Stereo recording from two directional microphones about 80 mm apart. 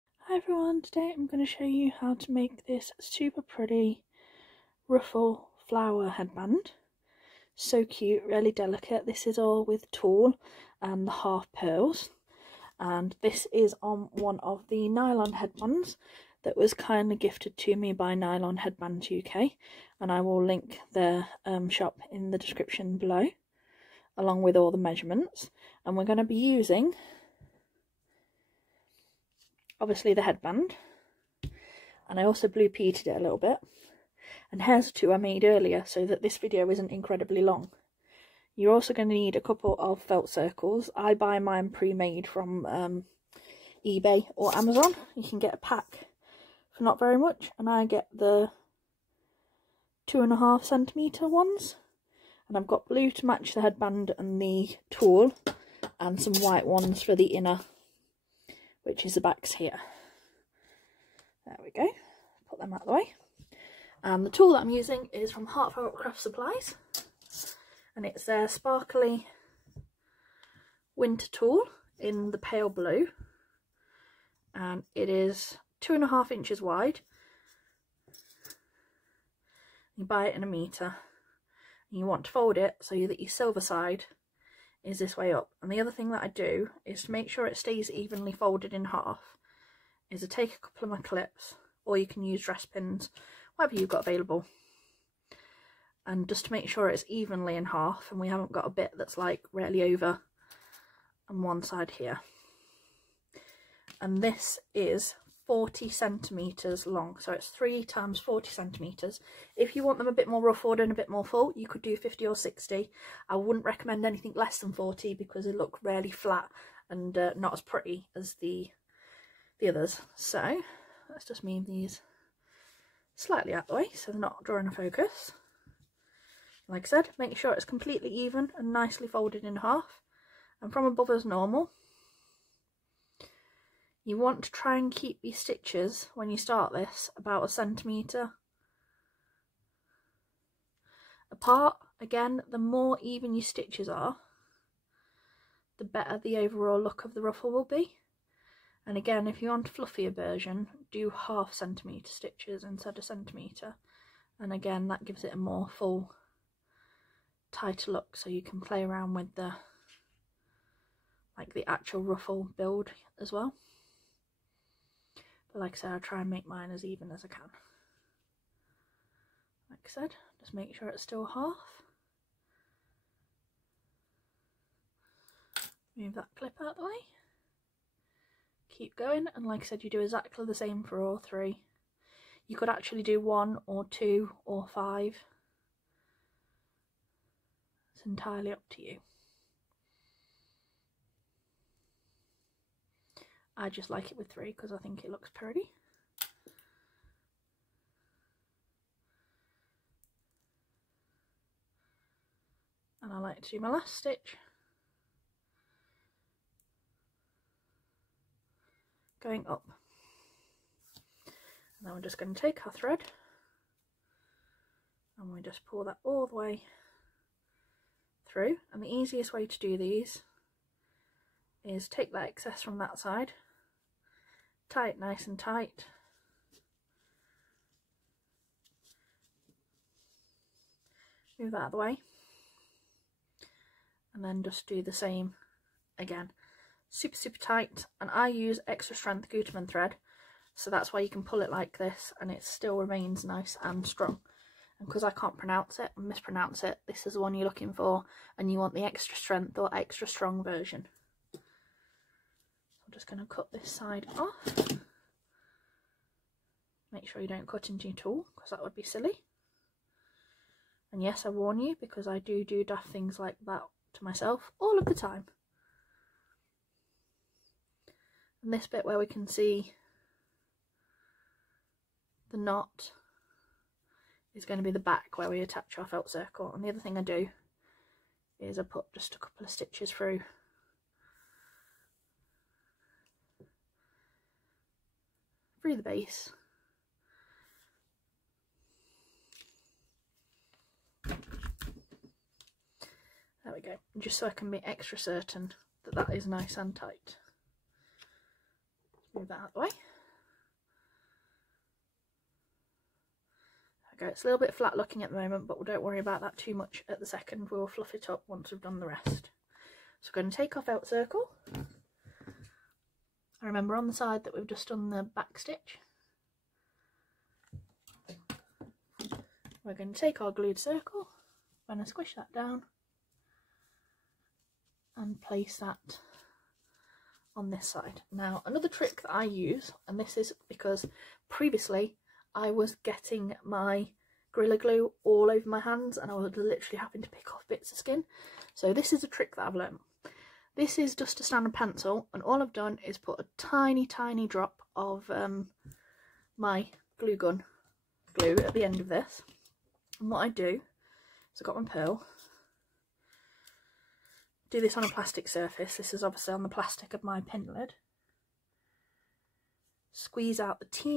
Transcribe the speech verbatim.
Hi everyone, today I'm going to show you how to make this super pretty ruffle flower headband. So cute, really delicate. This is all with tulle and the half pearls, and this is on one of the nylon headbands that was kindly gifted to me by Nylon Headbands U K, and I will link their um, shop in the description below along with all the measurements. And we're going to be using obviously the headband, and I also blue peated it a little bit, and hairs too I made earlier so that this video isn't incredibly long. You're also going to need a couple of felt circles. I buy mine pre-made from um, eBay or Amazon. You can get a pack for not very much, and I get the two and a half centimetre ones, and I've got blue to match the headband and the tulle, and some white ones for the inner, which is the backs here. There we go, put them out of the way. And the tulle that I'm using is from Heartfelt Craft Supplies, and it's their sparkly winter tulle in the pale blue, and it is two and a half inches wide. You buy it in a metre, and you want to fold it so that your silver side is this way up. And the other thing that I do is to make sure it stays evenly folded in half is I take a couple of my clips, or you can use dress pins, whatever you've got available, and just to make sure it's evenly in half and we haven't got a bit that's like really over on one side here. And this is forty centimetres long, so it's three times forty centimetres. If you want them a bit more ruffled and a bit more full, you could do fifty or sixty. I wouldn't recommend anything less than forty because they look really flat and uh, not as pretty as the the others. So let's just move these slightly out the way so they're not drawing a focus. Like I said, make sure it's completely even and nicely folded in half, and from above as normal. You want to try and keep your stitches when you start this about a centimetre apart. Again, the more even your stitches are, the better the overall look of the ruffle will be. And again, if you want a fluffier version, do half centimetre stitches instead of centimetre, and again that gives it a more full, tighter look, so you can play around with the like the actual ruffle build as well. But like I said, I try and make mine as even as I can. Like I said, just make sure it's still half. Move that clip out of the way. Keep going, and like I said, you do exactly the same for all three. You could actually do one or two or five. It's entirely up to you. I just like it with three because I think it looks pretty. And I like to do my last stitch going up. And then we're just going to take our thread and we just pull that all the way through. And the easiest way to do these is take that excess from that side, tie it nice and tight, move that out of the way, and then just do the same again. Super super tight, and I use extra strength Gutermann thread, so that's why you can pull it like this and it still remains nice and strong. And because I can't pronounce it and mispronounce it, this is the one you're looking for, and you want the extra strength or extra strong version. I'm just going to cut this side off. Make sure you don't cut into your tool, because that would be silly. And yes, I warn you, because I do do daft things like that to myself all of the time. And this bit where we can see the knot is going to be the back where we attach our felt circle. And the other thing I do is I put just a couple of stitches through through the base, there we go, just so I can be extra certain that that is nice and tight. Move that out of the way. There we go. It's a little bit flat looking at the moment, but we don't worry about that too much at the second. We'll fluff it up once we've done the rest. So we're going to take our felt circle. I remember on the side that we've just done the back stitch. We're going to take our glued circle, we're going to squish that down and place that on this side. Now another trick that I use, and this is because previously I was getting my Gorilla Glue all over my hands and I was literally having to pick off bits of skin. So this is a trick that I've learned. This is just a standard pencil, and all I've done is put a tiny tiny drop of um, my glue gun glue at the end of this. And what I do is I've got my pearl, do this on a plastic surface. This is obviously on the plastic of my pin lid. Squeeze out the teeny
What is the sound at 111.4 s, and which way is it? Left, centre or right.
Speech, centre.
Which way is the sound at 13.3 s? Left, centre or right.
Right.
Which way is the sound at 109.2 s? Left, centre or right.
Left.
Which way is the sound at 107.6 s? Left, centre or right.
Left.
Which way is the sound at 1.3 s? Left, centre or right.
Centre.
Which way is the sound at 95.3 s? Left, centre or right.
Centre.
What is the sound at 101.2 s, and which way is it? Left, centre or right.
Speech, centre.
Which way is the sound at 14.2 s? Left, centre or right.
Right.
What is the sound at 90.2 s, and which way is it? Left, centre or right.
Speech, centre.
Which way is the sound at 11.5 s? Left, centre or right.
Centre.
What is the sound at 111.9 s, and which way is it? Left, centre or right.
Speech, left.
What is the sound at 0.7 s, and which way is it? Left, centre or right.
Speech, left.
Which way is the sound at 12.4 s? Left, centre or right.
Left.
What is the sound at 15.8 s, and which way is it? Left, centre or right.
Speech, centre.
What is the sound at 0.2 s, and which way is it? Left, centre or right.
Speech, centre.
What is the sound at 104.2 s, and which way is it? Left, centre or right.
Speech, left.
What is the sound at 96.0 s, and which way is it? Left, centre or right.
Speech, centre.